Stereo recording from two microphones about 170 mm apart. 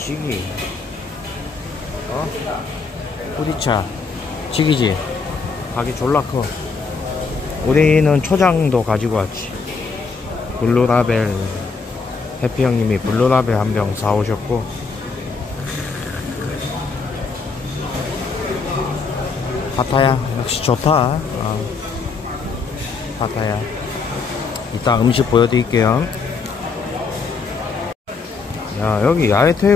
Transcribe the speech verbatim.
지기. 어? 후디차. 지기지? 가게 졸라 커. 우리는 초장도 가지고 왔지. 블루라벨. 해피 형님이 블루라벨 한 병 사오셨고. 파타야. 역시 좋다. 어. 파타야. 이따 음식 보여드릴게요. 야, 여기 야외 테이블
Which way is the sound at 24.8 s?
25° left (ahead or behind).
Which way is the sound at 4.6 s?
30° left (ahead or behind).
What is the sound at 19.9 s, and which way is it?
Speech, 30° left (ahead or behind).